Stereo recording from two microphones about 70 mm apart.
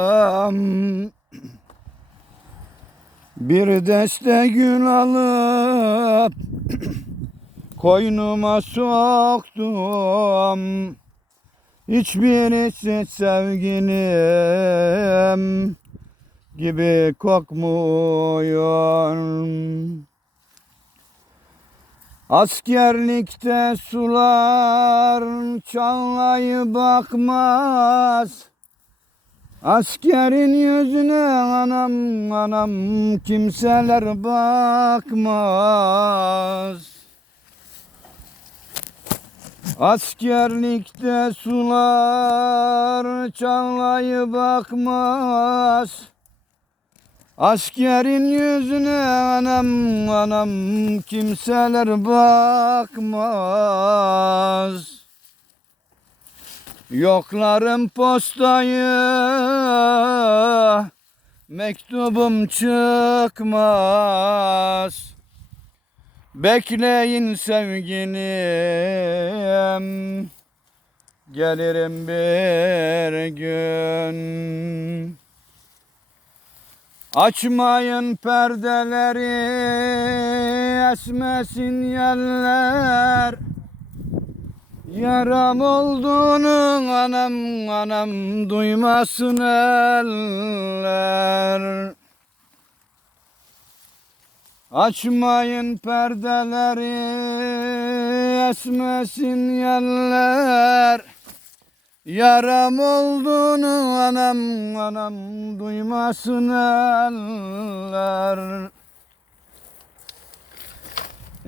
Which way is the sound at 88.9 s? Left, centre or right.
Centre.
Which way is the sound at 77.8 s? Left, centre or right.
Centre.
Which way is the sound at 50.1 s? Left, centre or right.
Centre.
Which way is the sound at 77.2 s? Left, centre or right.
Centre.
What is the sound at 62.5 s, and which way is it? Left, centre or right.
Speech, centre.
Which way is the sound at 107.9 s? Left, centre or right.
Centre.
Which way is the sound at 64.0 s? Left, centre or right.
Centre.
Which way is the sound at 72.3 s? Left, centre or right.
Right.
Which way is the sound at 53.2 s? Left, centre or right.
Right.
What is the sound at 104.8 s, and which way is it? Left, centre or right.
Mantra, right.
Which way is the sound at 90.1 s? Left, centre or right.
Right.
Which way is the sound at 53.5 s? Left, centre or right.
Centre.